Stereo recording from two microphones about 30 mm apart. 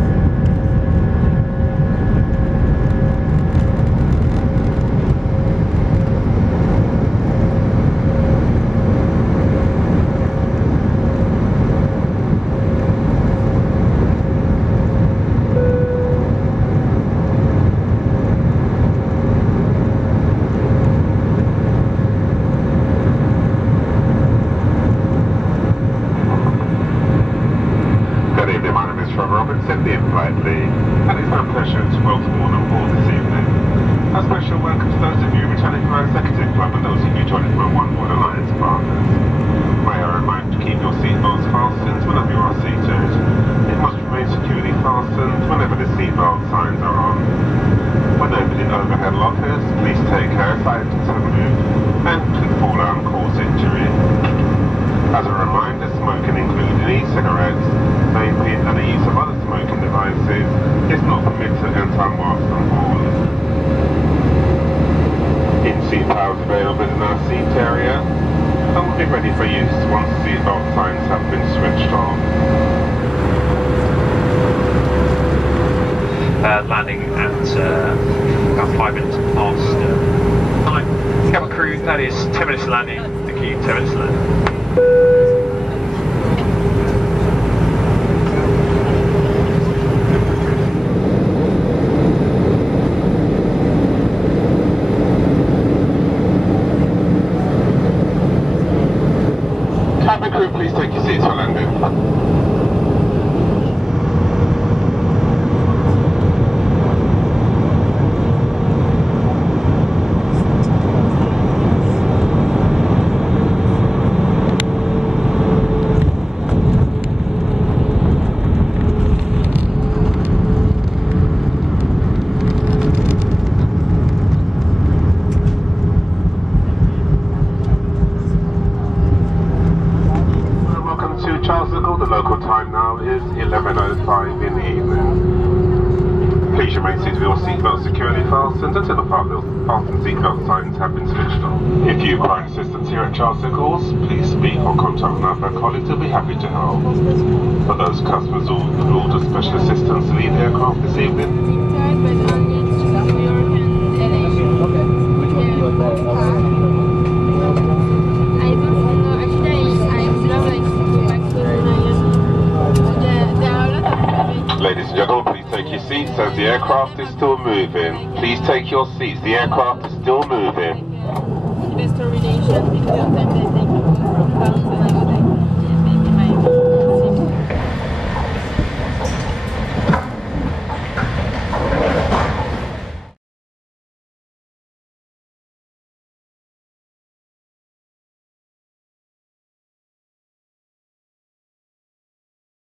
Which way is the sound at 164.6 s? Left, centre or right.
Centre.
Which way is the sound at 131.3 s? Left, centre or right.
Centre.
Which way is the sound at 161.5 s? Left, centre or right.
Centre.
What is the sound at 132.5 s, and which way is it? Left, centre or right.
Vehicle, centre.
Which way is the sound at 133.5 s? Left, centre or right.
Centre.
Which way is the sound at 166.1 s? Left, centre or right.
Centre.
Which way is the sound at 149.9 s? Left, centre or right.
Centre.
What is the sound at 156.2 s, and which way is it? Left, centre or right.
Vehicle, centre.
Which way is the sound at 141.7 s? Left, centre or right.
Centre.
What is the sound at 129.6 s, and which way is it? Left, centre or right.
Vehicle, centre.